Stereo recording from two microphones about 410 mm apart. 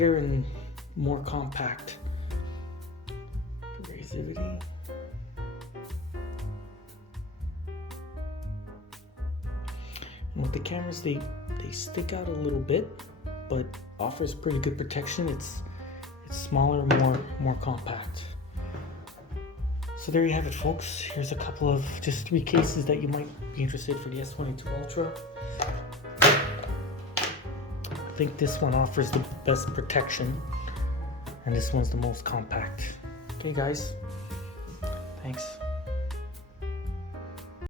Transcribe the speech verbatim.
and more compact. Abrasivity. And with the cameras, they they stick out a little bit, but offers pretty good protection. It's it's smaller, more more compact. So there you have it, folks. Here's a couple of just three cases that you might be interested for the S twenty-two Ultra. I think this one offers the best protection, and this one's the most compact. Okay, guys. Thanks.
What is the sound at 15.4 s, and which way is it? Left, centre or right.
Music, centre.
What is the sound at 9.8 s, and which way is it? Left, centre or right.
Music, centre.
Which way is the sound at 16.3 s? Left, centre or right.
Centre.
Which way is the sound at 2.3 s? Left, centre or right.
Centre.